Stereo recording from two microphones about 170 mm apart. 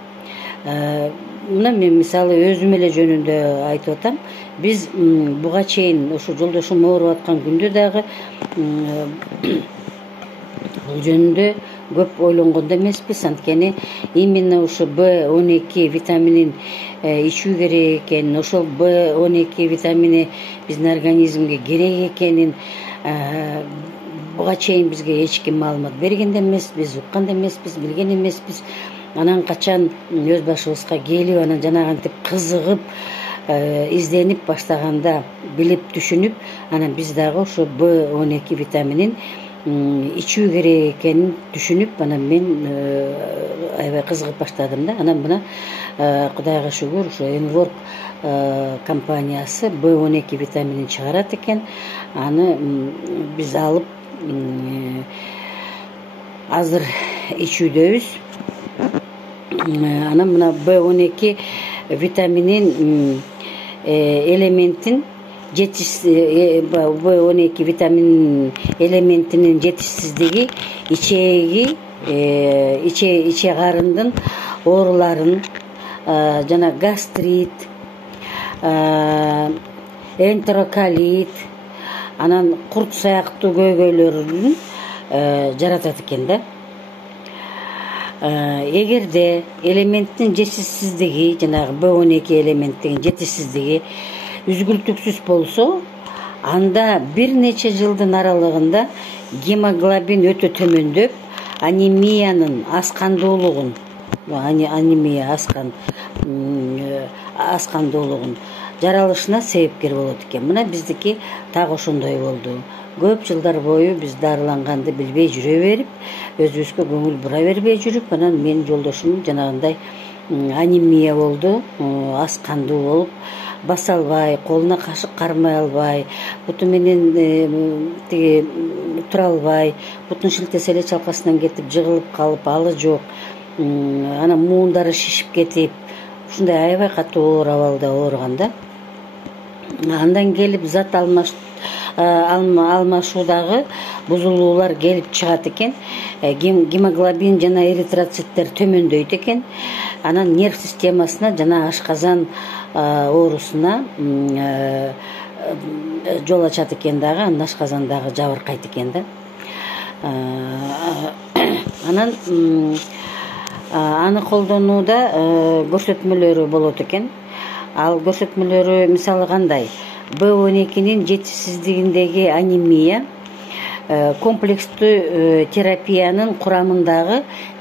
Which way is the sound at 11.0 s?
20° right (ahead or behind).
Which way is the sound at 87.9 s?
15° right (ahead or behind).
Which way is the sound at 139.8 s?
10° right (ahead or behind).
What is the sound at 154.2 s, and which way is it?
A woman's voice, 10° right (ahead or behind).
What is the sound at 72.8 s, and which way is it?
Speech, 15° right (ahead or behind).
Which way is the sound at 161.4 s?
10° right (ahead or behind).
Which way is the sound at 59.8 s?
15° right (ahead or behind).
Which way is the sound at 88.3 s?
15° right (ahead or behind).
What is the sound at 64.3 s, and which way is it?
Speech, 15° right (ahead or behind).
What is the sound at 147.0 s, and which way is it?
A woman's voice, 10° right (ahead or behind).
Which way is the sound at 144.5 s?
15° right (ahead or behind).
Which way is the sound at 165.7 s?
15° right (ahead or behind).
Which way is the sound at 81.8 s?
15° right (ahead or behind).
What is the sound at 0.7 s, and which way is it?
Speech, 15° right (ahead or behind).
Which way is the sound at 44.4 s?
20° right (ahead or behind).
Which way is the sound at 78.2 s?
15° right (ahead or behind).